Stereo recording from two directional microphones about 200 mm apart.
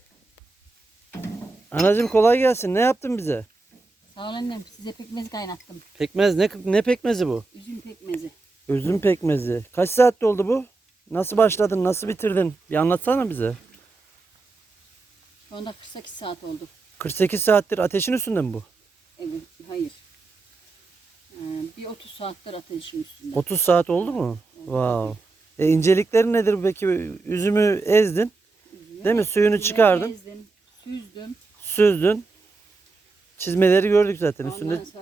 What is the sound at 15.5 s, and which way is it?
Speech, 25° left (ahead or behind).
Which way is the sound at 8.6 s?
10° left (ahead or behind).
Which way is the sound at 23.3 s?
10° left (ahead or behind).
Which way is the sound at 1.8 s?
10° left (ahead or behind).